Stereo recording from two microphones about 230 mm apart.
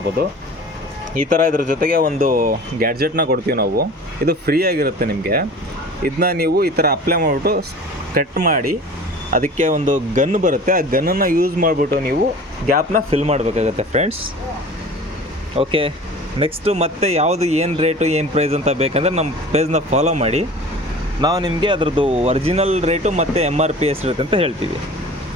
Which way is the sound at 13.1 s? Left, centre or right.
Right.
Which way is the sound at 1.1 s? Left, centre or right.
Right.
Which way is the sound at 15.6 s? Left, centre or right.
Right.